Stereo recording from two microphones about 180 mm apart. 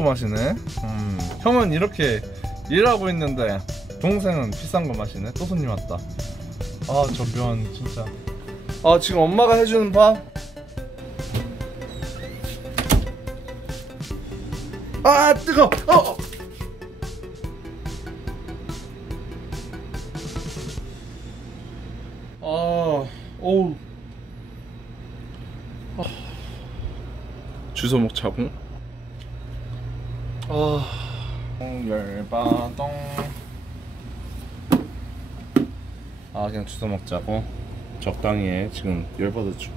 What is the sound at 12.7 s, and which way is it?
Music, 40° right (ahead or behind).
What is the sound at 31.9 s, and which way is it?
Speech, 5° right (ahead or behind).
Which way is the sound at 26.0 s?
5° left (ahead or behind).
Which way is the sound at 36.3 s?
5° right (ahead or behind).